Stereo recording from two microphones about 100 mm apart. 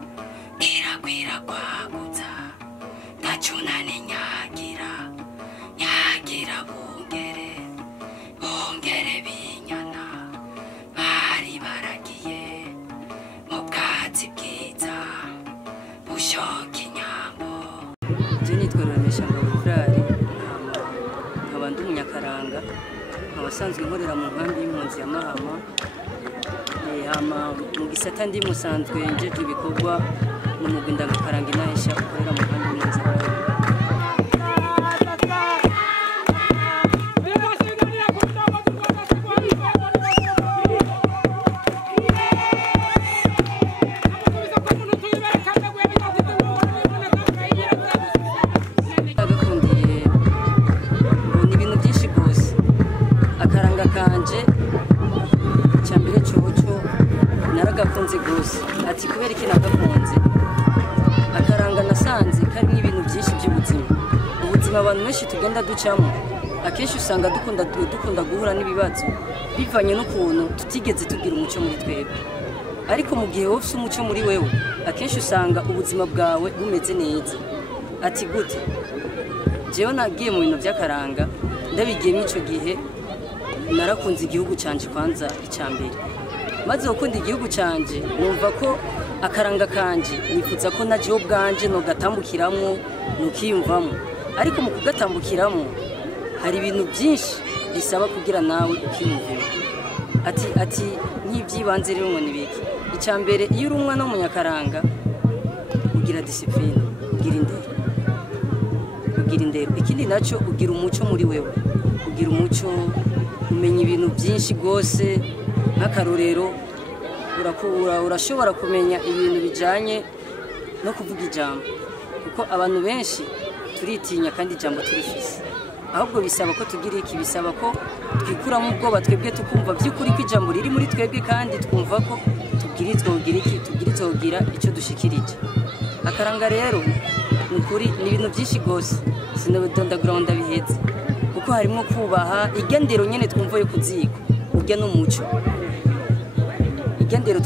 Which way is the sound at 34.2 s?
40° left (ahead or behind).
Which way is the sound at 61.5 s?
5° left (ahead or behind).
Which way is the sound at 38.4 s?
45° left (ahead or behind).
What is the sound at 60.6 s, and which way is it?
Clip-clop, 45° right (ahead or behind).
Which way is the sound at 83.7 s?
10° left (ahead or behind).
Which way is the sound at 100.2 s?
5° left (ahead or behind).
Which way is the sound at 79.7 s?
10° left (ahead or behind).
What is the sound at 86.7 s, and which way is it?
Speech, 5° left (ahead or behind).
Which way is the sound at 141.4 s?
5° left (ahead or behind).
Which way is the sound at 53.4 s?
10° left (ahead or behind).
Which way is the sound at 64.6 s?
5° left (ahead or behind).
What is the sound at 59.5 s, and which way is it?
Music, 5° right (ahead or behind).